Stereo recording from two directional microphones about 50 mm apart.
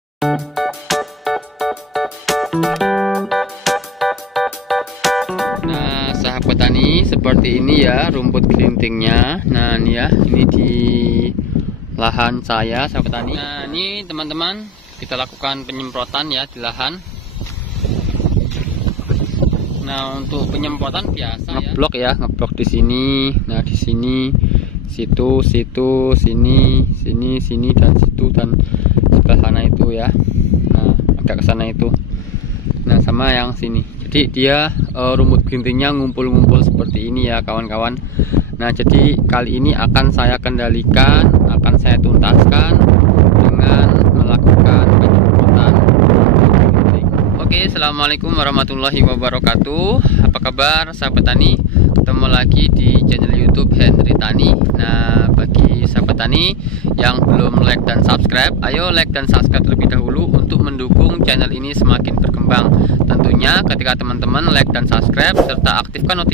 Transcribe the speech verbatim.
Nah, sahabat petani, seperti ini ya rumput kelintingnya. Nah, ini ya, ini di lahan saya, sahabat petani. Nah, ini teman-teman, kita lakukan penyemprotan ya di lahan. Nah, untuk penyemprotan biasa ngeblok ya, ngeblok di sini. Nah, di sini, situ, situ, sini, sini, sini dan situ dan sebelah sana itu ya. Nah, agak ke sana itu. Nah, sama yang sini. Jadi dia e, rumput kelintingnya ngumpul-ngumpul seperti ini ya, kawan-kawan. Nah, jadi kali ini akan saya kendalikan, akan saya tuntaskan dengan melakukan penyemprotan. Oke, assalamualaikum warahmatullahi wabarakatuh. Apa kabar sahabat tani? Ketemu lagi di channel YouTube Henry Tani. Nah, bagi sahabat tani yang belum like dan subscribe, ayo like dan subscribe terlebih dahulu untuk mendukung channel ini semakin berkembang. Tentunya ketika teman-teman like dan subscribe serta aktifkan notifikasi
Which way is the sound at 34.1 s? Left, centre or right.
Left.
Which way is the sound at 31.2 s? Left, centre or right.
Left.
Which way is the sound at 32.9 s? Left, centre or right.
Left.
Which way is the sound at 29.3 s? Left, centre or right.
Left.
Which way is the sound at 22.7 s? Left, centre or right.
Left.